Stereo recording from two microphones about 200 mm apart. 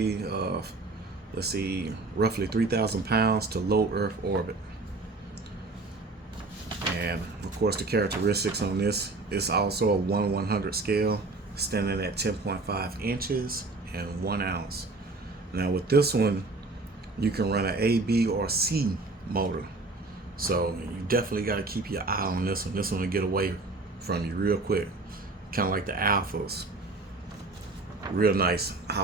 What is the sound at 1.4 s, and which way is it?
Speech, 55° right (ahead or behind).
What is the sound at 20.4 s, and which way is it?
Speech, 45° right (ahead or behind).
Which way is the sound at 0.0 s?
55° right (ahead or behind).